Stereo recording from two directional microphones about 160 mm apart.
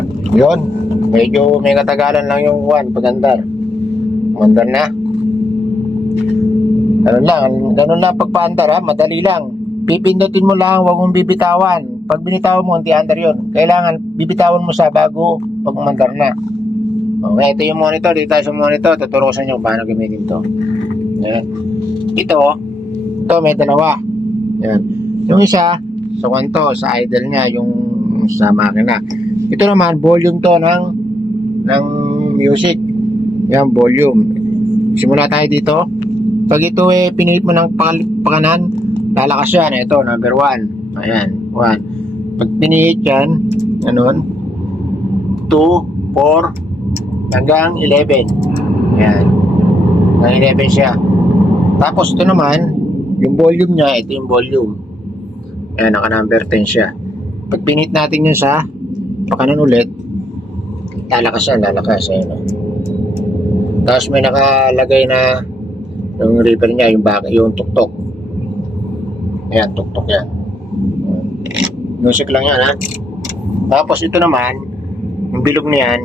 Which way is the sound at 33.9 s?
15° right (ahead or behind).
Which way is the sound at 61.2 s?
Centre (ahead or behind).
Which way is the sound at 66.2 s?
Centre (ahead or behind).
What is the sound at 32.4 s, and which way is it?
Speech, 30° right (ahead or behind).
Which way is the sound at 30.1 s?
20° right (ahead or behind).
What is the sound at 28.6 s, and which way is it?
Speech, 5° right (ahead or behind).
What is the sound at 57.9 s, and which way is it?
A man's voice, centre (ahead or behind).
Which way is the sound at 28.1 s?
20° right (ahead or behind).